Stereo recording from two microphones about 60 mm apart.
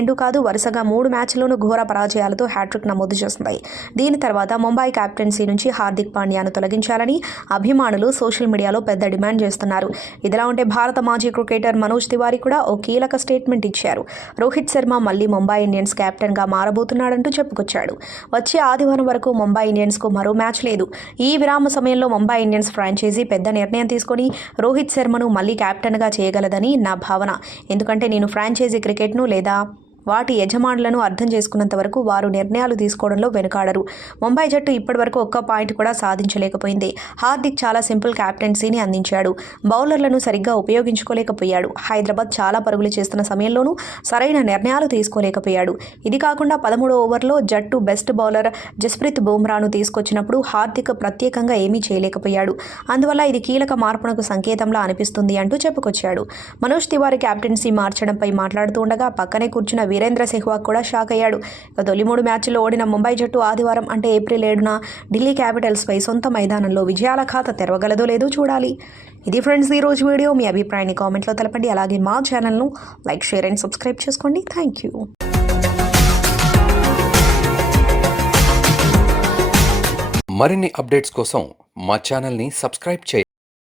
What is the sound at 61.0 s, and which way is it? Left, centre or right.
A woman's voice, right.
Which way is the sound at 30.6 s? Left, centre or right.
Right.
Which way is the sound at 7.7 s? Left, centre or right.
Right.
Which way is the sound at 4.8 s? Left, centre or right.
Right.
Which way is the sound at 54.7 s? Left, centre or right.
Right.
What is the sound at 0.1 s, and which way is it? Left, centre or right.
Speech, right.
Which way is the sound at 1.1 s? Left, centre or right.
Right.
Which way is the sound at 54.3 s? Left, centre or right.
Right.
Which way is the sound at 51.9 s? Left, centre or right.
Right.